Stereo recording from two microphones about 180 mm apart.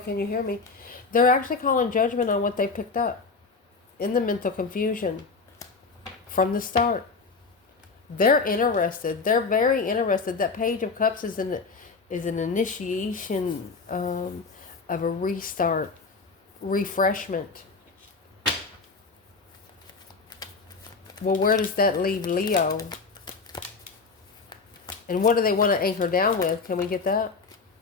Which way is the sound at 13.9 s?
45° left (ahead or behind).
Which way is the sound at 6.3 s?
50° left (ahead or behind).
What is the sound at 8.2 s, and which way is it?
A woman's voice, 50° left (ahead or behind).